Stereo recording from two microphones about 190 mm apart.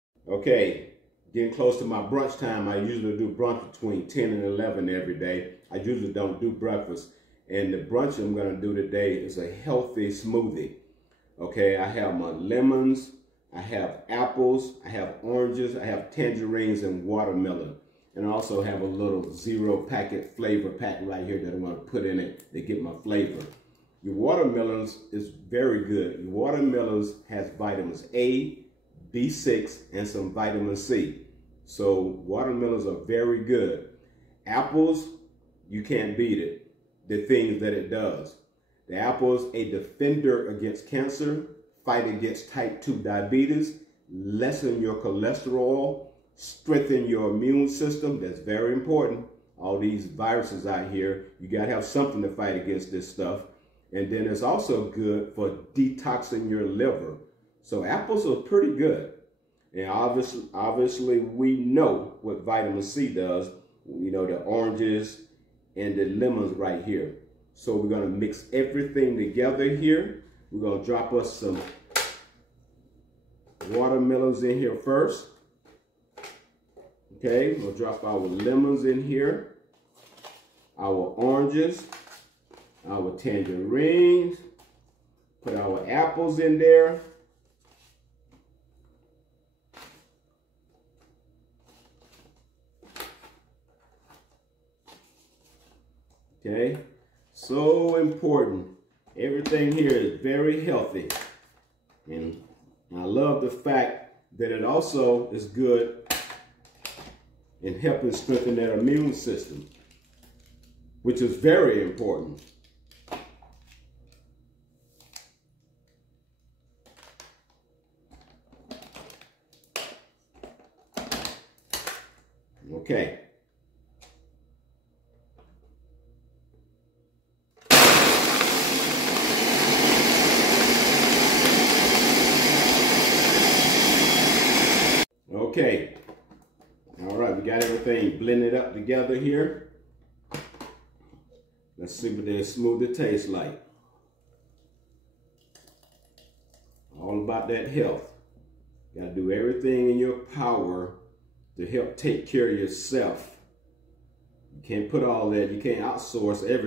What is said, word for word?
Okay, getting close to my brunch time. I usually do brunch between ten and eleven every day. I usually don't do breakfast. And the brunch I'm going to do today is a healthy smoothie. Okay, I have my lemons, I have apples, I have oranges, I have tangerines and watermelon. And I also have a little zero packet flavor pack right here that I'm going to put in it to get my flavor. Your watermelons is very good. Your watermelons has vitamins A, B six, and some vitamin C. So watermelons are very good. Apples, you can't beat it. The things that it does. The apples, a defender against cancer, fight against type two diabetes, lessen your cholesterol, strengthen your immune system. That's very important. All these viruses out here, you got to have something to fight against this stuff. And then it's also good for detoxing your liver. So apples are pretty good. And obviously, obviously we know what vitamin C does. You know, the oranges and the lemons right here. So we're going to mix everything together here. We're going to drop us some watermelons in here first. Okay, we'll drop our lemons in here, our oranges, our tangerines, put our apples in there. Okay, so important. Everything here is very healthy. And I love the fact that it also is good in helping strengthen their immune system, which is very important. Okay. Okay. All right, we got everything blended up together here. Let's see what this smoothie tastes like. All about that health. You gotta do everything in your power to help take care of yourself. You can't put all that, you can't outsource everything.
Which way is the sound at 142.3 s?
15° left (ahead or behind).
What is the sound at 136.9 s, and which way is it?
Speech, 15° left (ahead or behind).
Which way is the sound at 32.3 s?
15° left (ahead or behind).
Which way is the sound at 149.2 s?
15° left (ahead or behind).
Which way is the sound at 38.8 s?
15° left (ahead or behind).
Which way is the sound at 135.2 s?
15° left (ahead or behind).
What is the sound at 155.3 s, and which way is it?
Speech, 15° left (ahead or behind).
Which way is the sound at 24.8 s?
15° left (ahead or behind).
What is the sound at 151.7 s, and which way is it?
Speech, 15° left (ahead or behind).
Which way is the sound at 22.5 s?
15° left (ahead or behind).